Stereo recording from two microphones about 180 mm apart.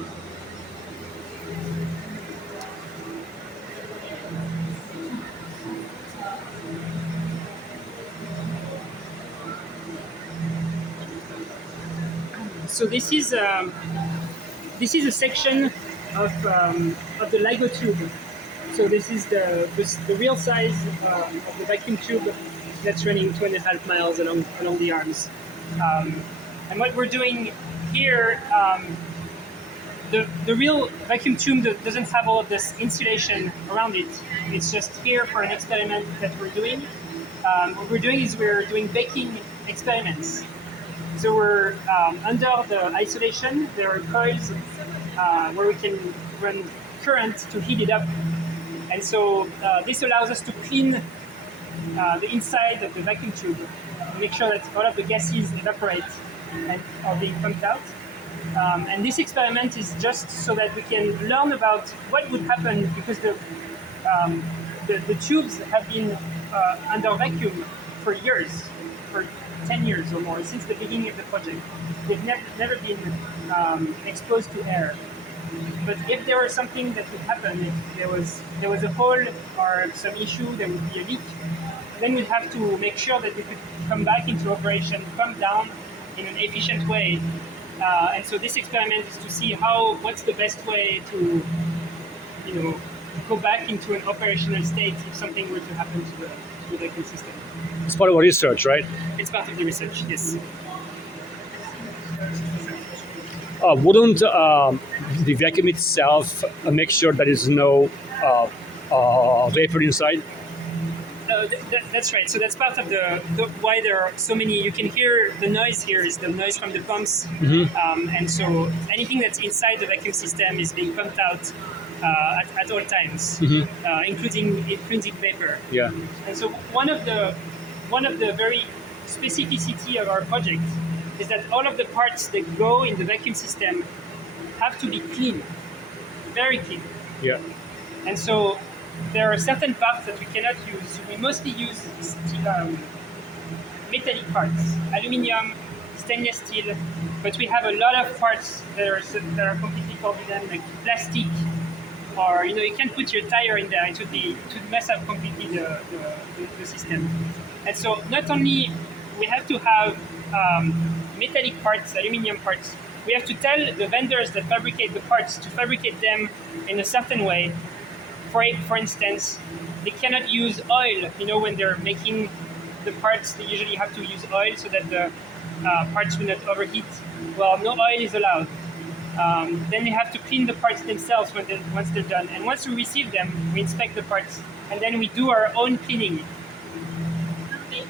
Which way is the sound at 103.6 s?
10° left (ahead or behind).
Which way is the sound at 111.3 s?
20° right (ahead or behind).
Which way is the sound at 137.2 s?
20° left (ahead or behind).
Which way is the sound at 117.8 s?
20° right (ahead or behind).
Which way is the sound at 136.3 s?
Centre (ahead or behind).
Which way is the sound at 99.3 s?
15° right (ahead or behind).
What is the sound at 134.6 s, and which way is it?
Speech, 15° right (ahead or behind).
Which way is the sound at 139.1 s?
Centre (ahead or behind).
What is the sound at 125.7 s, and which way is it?
Speech, 20° left (ahead or behind).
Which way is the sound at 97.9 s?
10° left (ahead or behind).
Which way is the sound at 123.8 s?
15° right (ahead or behind).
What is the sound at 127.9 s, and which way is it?
Speech, 15° right (ahead or behind).